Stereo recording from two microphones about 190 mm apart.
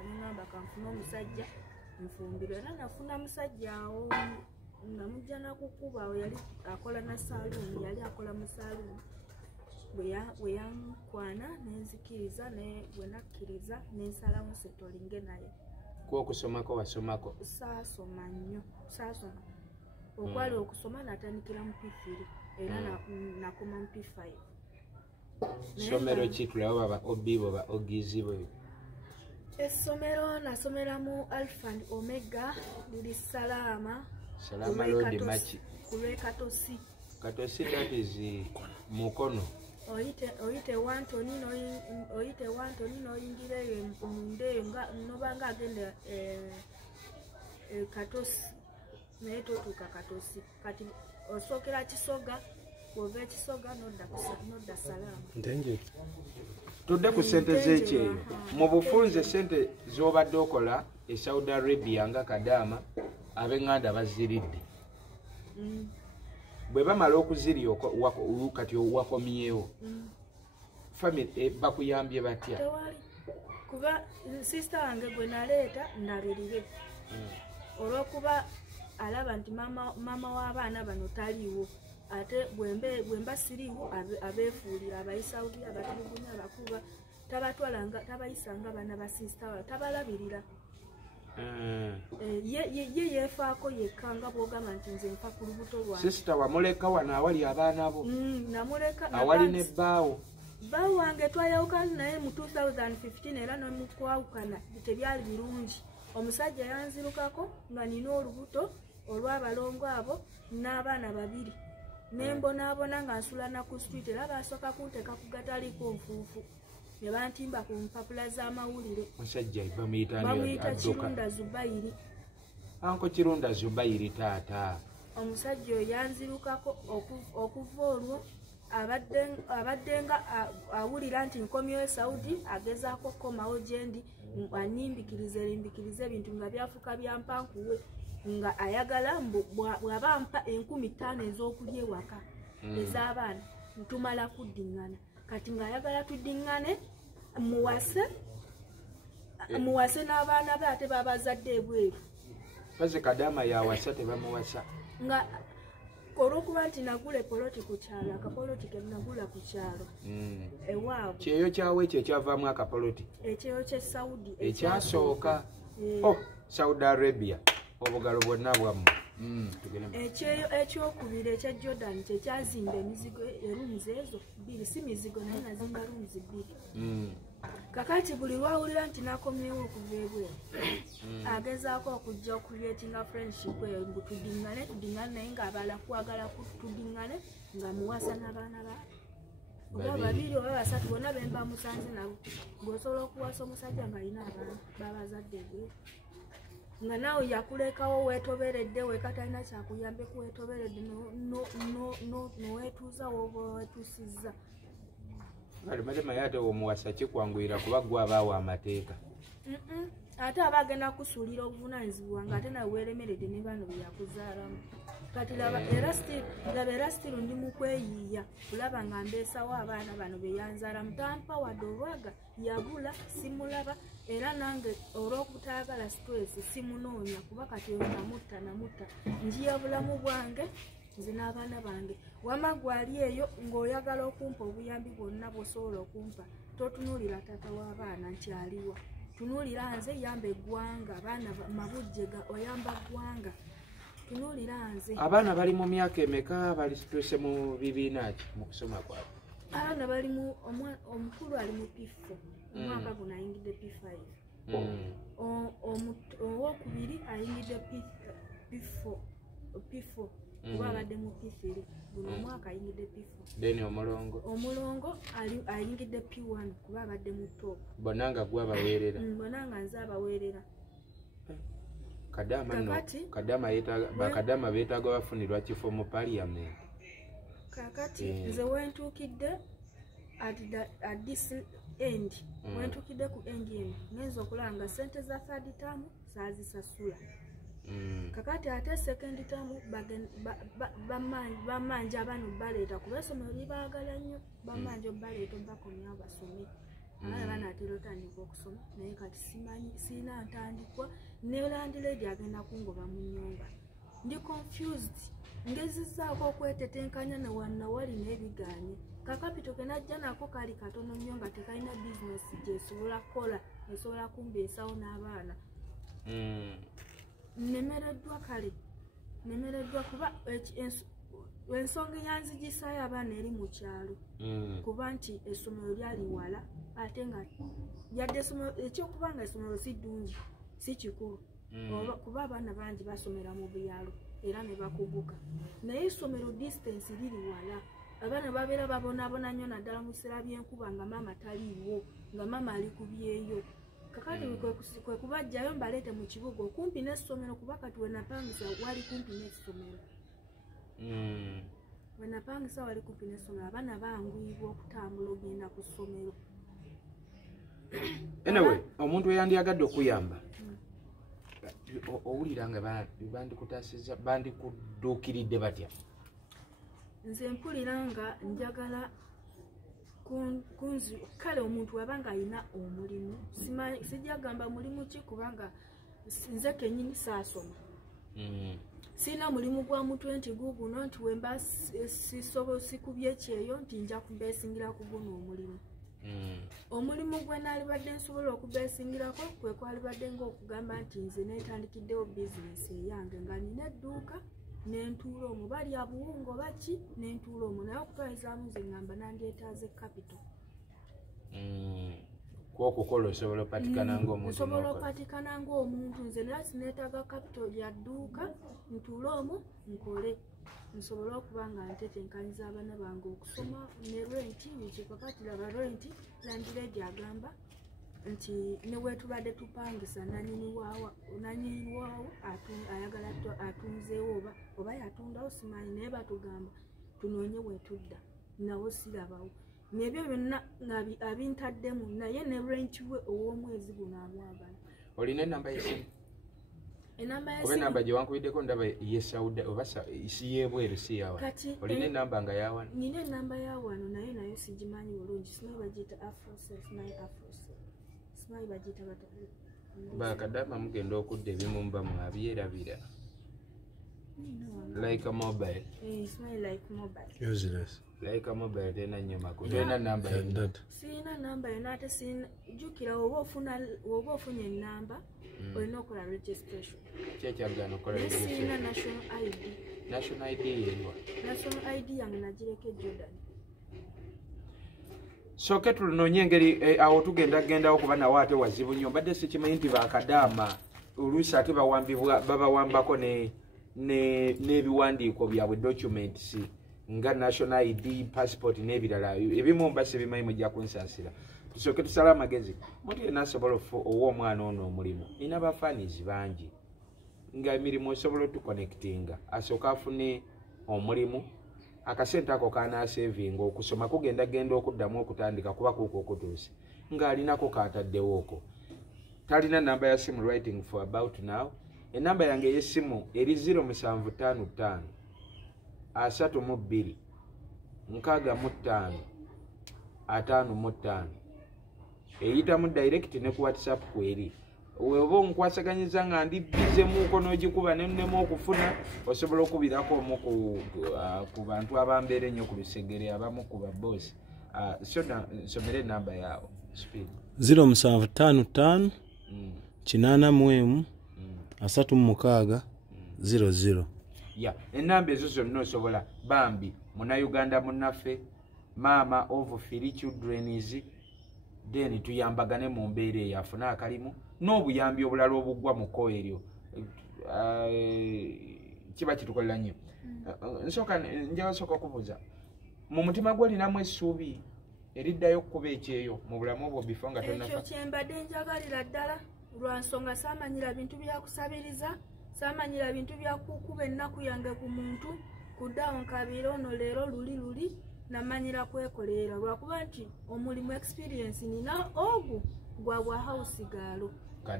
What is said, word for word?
ngamba kanfuna omusajja nfumbirwa era nafuna musajja awo namujja nakukuba yali akola na saloon yali akola mu saloon bwe yankwana nenzikiriza ne bwe nakkiriza nensalamu setolinge naye kwokusomako wasomako saasoma nnyo saasoma okwali mm. okusoma natandikira mu P three era mm. nakoma mu P five somero kitulawo baba obibo ba ogizibo essomero nasomeramu Alpha and Omega lili Salama Salama Road Machi kulwe Katosi Katosi that is Mukono oyite oyite wantoni no oyite wantoni no ingire munde nga nobanga agenda eh, eh Katosi neto tuka Katosi kati osokera Kisoga ove Kisoga nodda nodda Salama ndenje tudde ku sente zeche mu bufunze sente zoba dokola e Saudi Arabia nga kadama abenganda baziridde mm. bwe bamala okuziri wako kati wakomyewo mm. family e bakuyambye batya tewali kuba sister wange gwe naleta ndabirire mm. olwokuba alaba nti mama mama w'abaana bano taliwo ate bwembe bwemba siriwo abefuulira abayisaudi abatulugunya abakuba tabatwalanga tabayisanga bana ba sister tabalabirira mm. eh, ye ye ye yefaako yekanga bwogamba nti nze mpa ku lubuto lwange sister wamuleka wana awali abaana bo mm, namuleka awali ne baawo baawo wange twayawukana naye mu two thousand fifteen era nomukwawukana tebyali birungi omusajja yanzirukako nga nina olubuto olw'abalongo abo n'abaana babiri nembonaabona nga nsulana ku street era basooka kunteeka ku gataliiko nfuufu ne bantimba ku mpapula z'amawulire musajja bamuyita Kirunda Zubairi anko Kirunda Zubairi taata omusajja oyo yanzirukako okuva olwo abaddenga awulira nti nkomyewo Saudi agezaako komawo gyendi animbikirize limbikirize ebintu nga byafuuka byampankuwe nga ayagala bw'abampa enkumi ttaano ez'okulya ewaka ez'abaana ntumala kuddingana kati ng'ayagala tuddingane muwase muwase n'abaana be ate babazadde ebweru kaze kadama yawasa tebamuwasa nga olwokuba nti nagula epoloti ku kyalo akapoloti ke nagula ku kyalo ewaawo kyeyo kyawe ekyo ekyavaamu akapoloti ekyeyo kye Saudi ekyasooka oh Saudi Arabia obugalo bwonna bwamu ekyeyo ekyokubiri ekya Jordan kyekyazimba emizigo erunzi ezo bbiri si mizigo naye nazimba runzi bbiri kakati buli lwawulira nti nakomyewo okuva ebweru agezaako okujja okuleetinga friendship eyo mbu tudingane tudingane naye ng'abala kwagala tudingane nga muwasa n'abaana ba oba babiri oba basatu bonna bemba musanze nabo ng'osobola okuwasa omusajja ng'alina abaana babazadde ebweru nga nawe yakulekawo wetoberedde wekatalina kyakuyambe kuwetoberedde nowetuuza woba wetuusizza alimalema yate omuwasa kikwanguyira kuba gwe abaawo amateeka ate aba agenda kusuulira obuvunaanyizibwa nga ate nawe weeremeredde ne bano byeyakuzaalamu kati laba era stiru ndi mu kweyiiya kulaba nga mbeesawo abaana bano beyanzaalamu tampa wadde olwaga yabula simulaba era nange olw'okutaagala stress simunoonya kuba kati oyo namutta namutta njiya bulamu bwange nze n'abaana bange wama gwali eyo ng'oyagala okumpa obuyambi bwonna bw'osobola okumpa totunuulira taata w'abaana nkyaliwa tunuulira nze yamba eggwanga abaana mabujjega oyamba ggwanga tunuulira nze abaana bali mu myaka emeka bali situuse mu bibiina ki mu kusoma kwabwe abaana bali mu omukulu ali mu P four omwaka guno ayingidde P five owokubiri ayingidde P four kuba abadde mu P three guno omwaka ayingidde P four then omulongo omulongo ayingidde P one kuba abadde mu top bonna nga gwe abaweerera bonna nga nze abaweerera kadama no kadama yeetaaga bakadama beetaaga bafunirwa kifo mu parliament kakati nze wentuukidde at this end wentuukidde ku end eno ngenza okulanga sente za third term saazisasula kakati ate second term bamanja abantu baleeta kuba essomero libaagala nnyo bamanja obaleeta obakomya basome Aba natera otandika okusoma naye kati simanyi sina ntandikwa ne landlady agenda kungoba mu nnyumba. Ndi confused. Ngezizaako okwetetenkanya ne wanna wali n'ebiganye. Kakapito ke najja nako kali katono nnyo nga tekalina business gyesobola kukola esobola kumbeesawo n'abaana. Nemereddwa kale. Nemereddwa kuba ensonga yanzigisaayo abaana eri mu kyalo. Kuba nti essomero lyali wala ate nga yadde essomero ekyokuba nga essomero si ddungi si kikulu. Kuba abaana bangi basomera mu byalo era ne bakuguka. Naye essomero distance liri wala. Abaana babeera babonaabona nnyo naddala mu biseera by'enkuba nga maama taliiwo nga maama ali kubyeyo. Kakati kwe kubajjayo mbaleete mu kibuga okumpi n'essomero kuba kati we napangisa wali kumpi n'essomero. We napangisa wali kumpi n'essomero abaana banguyibwa okutambula ogenda ku ssomero. Anyway, omuntu eyandiyagadde okuyamba owulira nga bandikutaasiza bandikudduukiridde batya? Nze mpulira nga njagala kunzi kale omuntu abanga ayina omulimu sijja gamba mulimu ki kubanga nze kenyini saasoma. Sina mulimu gwa mutwe nti guguno nti wemba sisobo sikubye kyeyo nti nja kubeesingira ku guno omulimu. Omulimu gwe naalibadde nsobola okubeesingirako kwe kwalibadde ng'okugamba nti nze neetandikiddewo bizinesi eyange nga nina edduuka n'entuula omwo bali abuwungo baki n'entuula omwo naye okutwalizaamu nze ngamba nandyetaaze capital. Kwokukola osobola opatikana ng'omuntu osobola opatikana ng'omuntu nze naye sineetaaga capital lya dduuka ntuula omwo nkole nsobola okuba nga ntetenkanyiza abaana bange okusoma ne renti ekikakatira ba renti landlady agamba nti ne weetubadde tupangisa nanyini waawo nanyini waawo ayagala atunzeewo oba oba yatundawo simanyi naye batugamba tunoonye weetudda nawo sirabawo nebyo byonna abintaddemu naye ne renti we ow'omwezi guno amwagala. Olina enamba y'essimu? Oba enamba gye wankubiddeko ndaba ye Sauda oba isi y'ebweru si yawa. Olina enamba nga yawana? Nina enamba yawano naye nayo sigimanyi bulungi simanyi bagiyita Afrocell naye Afrocell simanyi bagiyita batali. Bakadama mugenda okudda ebimu mba mwabyerabira. Like a mobile. Eh, simanyi like mobile. Useless. Like a mobile tena nyuma kutena namba yenda. Sina namba yena ate sina jukira oba ofuna oba ofunye namba olina okola registration. Kyekyaggana okola registration. Sina national I D. National I D yendwa. National I D yange nagireke Jordan. So ketu nonye engeri awo tugenda genda okuba nawo ate wazibu nnyo mbadde sikimanyi nti bakadaama oluusi ate bawambibwa babawambako ne ne n'ebiwandiiko byabwe documents nga national I D passport n'ebirala ebimu mbase bimanyi mujja kunsaasira tusooke tusala amagezi muntu yenna asobola ow'omwana ono omulimu nina bafaanizi bangi nga emirimu osobola otuconnectinga asooka afune omulimu akasente ako kanaasevinga okusoma kugenda genda okuddamu okutandika kuba kuuko okutuuse ng'alinako kaataddewooko talina namba ya simu writing for about now enamba yange y'essimu eri zero seven five five asatu mu bbiri nkaaga mu ttaano ataano mu ttaano eyita mu direct ne ku WhatsApp kweri weebo nkwasaganyiza nga ndi bize muko n'ogikuba nennemu okufuna osobola okubirako omu ku bantu abambeera ennyo ku bisegere abamu ku babosi nsomere enamba yawo speed zero seven five five kinaana mu emu asatu mu mukaaga zero zero. Ya enamba ezo zonna osobola bambi Munnayuganda munnaffe maama of three children is then tuyambagane mu mbeera eyafuna akalimu n'obuyambi obulala obugwa mu kko eryo kiba kitukolera nnyo. Nsooka njala sooka okubuuza mu mutima gw'olinamu essuubi eriddayo okukuba ekyeyo mu bulamu obwo bifo nga tonnafa? Ekyo kyembadde njagalira ddala lwa nsonga saamanyira bintu byakusabiriza saamanyira bintu byakukuba ennaku yange ku muntu kuddawo nkabiira ono leero luli luli namanyira kwekoleera lwakuba nti omulimu experience nina ogu gwa bwa house gaalo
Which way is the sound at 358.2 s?
10° right (ahead or behind).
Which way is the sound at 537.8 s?
35° right (ahead or behind).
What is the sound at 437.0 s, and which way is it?
A woman's voice, 10° left (ahead or behind).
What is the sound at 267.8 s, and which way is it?
Speech, 5° right (ahead or behind).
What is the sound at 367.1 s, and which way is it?
A woman's voice, 10° left (ahead or behind).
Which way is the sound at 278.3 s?
10° left (ahead or behind).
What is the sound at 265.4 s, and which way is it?
A woman's voice, 10° left (ahead or behind).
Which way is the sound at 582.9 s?
10° left (ahead or behind).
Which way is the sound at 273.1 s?
10° right (ahead or behind).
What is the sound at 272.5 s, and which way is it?
A woman's voice, 10° left (ahead or behind).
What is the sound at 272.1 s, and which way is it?
A man's voice, 10° right (ahead or behind).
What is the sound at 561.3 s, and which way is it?
A man's voice, 5° right (ahead or behind).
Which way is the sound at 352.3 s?
10° left (ahead or behind).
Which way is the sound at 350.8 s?
5° right (ahead or behind).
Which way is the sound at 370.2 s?
10° left (ahead or behind).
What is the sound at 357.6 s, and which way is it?
Speech, 10° left (ahead or behind).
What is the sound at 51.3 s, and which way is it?
A woman's voice, 10° left (ahead or behind).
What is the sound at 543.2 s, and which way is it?
A man's voice, 5° right (ahead or behind).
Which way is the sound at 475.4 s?
10° right (ahead or behind).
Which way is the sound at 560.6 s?
10° right (ahead or behind).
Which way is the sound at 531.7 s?
10° right (ahead or behind).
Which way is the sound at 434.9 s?
5° right (ahead or behind).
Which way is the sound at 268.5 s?
10° left (ahead or behind).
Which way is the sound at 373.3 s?
10° left (ahead or behind).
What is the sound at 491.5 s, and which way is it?
Speech, 10° right (ahead or behind).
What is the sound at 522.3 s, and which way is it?
Speech, 10° right (ahead or behind).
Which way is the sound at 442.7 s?
10° left (ahead or behind).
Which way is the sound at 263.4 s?
5° right (ahead or behind).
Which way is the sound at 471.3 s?
10° left (ahead or behind).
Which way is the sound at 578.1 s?
10° left (ahead or behind).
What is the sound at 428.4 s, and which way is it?
A woman's voice, 10° left (ahead or behind).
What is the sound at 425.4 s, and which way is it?
A woman's voice, 10° left (ahead or behind).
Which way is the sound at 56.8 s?
10° right (ahead or behind).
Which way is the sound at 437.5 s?
10° right (ahead or behind).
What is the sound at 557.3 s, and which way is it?
A man's voice, 10° right (ahead or behind).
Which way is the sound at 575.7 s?
10° left (ahead or behind).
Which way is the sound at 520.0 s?
10° right (ahead or behind).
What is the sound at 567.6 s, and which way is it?
A woman's voice, 10° left (ahead or behind).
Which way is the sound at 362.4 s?
5° right (ahead or behind).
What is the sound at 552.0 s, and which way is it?
A man's voice, 10° right (ahead or behind).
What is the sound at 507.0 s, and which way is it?
Speech, 10° right (ahead or behind).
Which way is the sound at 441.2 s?
10° left (ahead or behind).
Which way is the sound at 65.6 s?
10° left (ahead or behind).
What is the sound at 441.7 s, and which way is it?
Speech, 10° right (ahead or behind).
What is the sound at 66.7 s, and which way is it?
Speech, 10° right (ahead or behind).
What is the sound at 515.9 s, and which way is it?
Speech, 10° right (ahead or behind).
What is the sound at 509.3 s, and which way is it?
Speech, 5° right (ahead or behind).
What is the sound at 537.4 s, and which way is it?
Speech, 40° right (ahead or behind).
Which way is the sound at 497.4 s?
10° right (ahead or behind).